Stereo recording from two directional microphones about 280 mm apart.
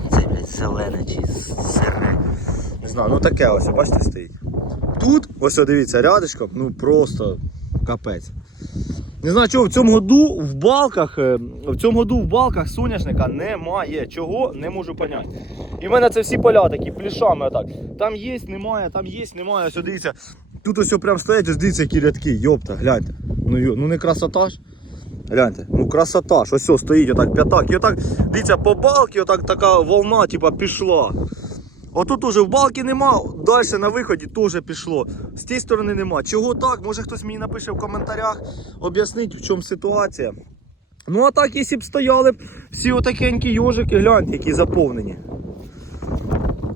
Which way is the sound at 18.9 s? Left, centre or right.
Right.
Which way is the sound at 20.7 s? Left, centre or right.
Centre.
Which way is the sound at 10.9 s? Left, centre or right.
Centre.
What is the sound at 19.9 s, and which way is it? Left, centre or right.
Speech, centre.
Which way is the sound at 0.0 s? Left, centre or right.
Centre.